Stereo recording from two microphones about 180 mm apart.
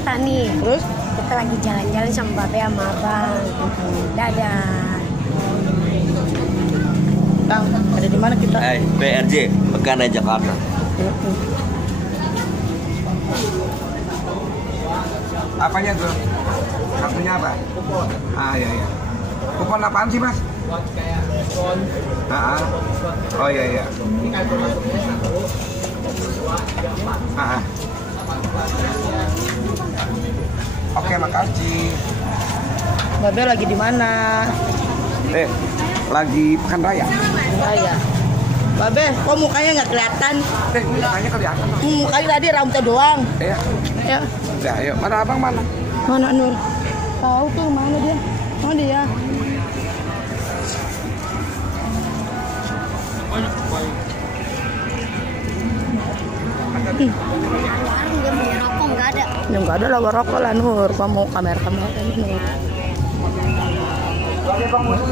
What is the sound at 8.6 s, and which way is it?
Speech, 5° right (ahead or behind).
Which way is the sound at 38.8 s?
30° left (ahead or behind).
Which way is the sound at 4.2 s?
10° left (ahead or behind).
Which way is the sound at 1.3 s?
5° left (ahead or behind).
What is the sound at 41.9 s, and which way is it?
Speech, 25° left (ahead or behind).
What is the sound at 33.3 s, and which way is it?
Speech, 20° left (ahead or behind).